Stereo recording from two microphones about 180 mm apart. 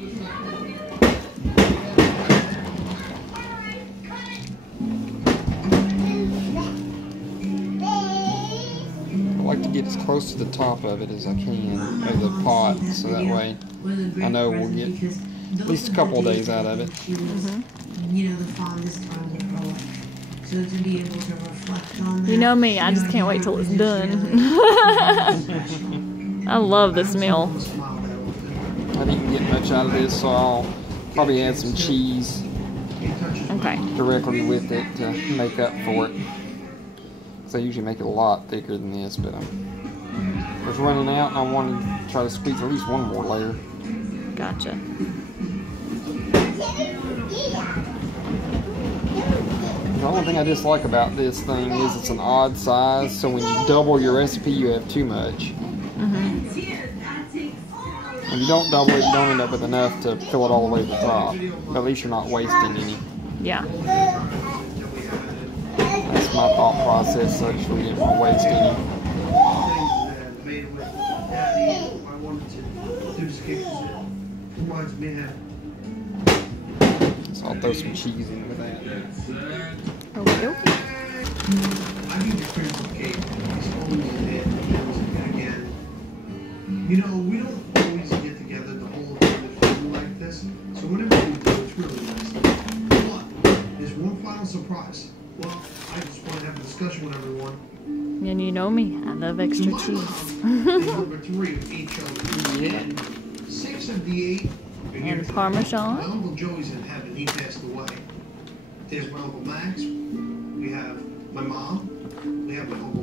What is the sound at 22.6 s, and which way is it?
Speech, 15° left (ahead or behind).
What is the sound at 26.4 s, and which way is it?
Speech, 5° left (ahead or behind).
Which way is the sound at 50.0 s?
25° left (ahead or behind).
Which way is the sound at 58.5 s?
20° left (ahead or behind).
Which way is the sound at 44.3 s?
10° left (ahead or behind).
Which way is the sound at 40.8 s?
20° left (ahead or behind).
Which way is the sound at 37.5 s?
25° left (ahead or behind).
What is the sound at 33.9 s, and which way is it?
Speech, 25° left (ahead or behind).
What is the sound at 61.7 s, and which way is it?
A child's voice, 20° left (ahead or behind).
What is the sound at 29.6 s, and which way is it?
Speech, 25° left (ahead or behind).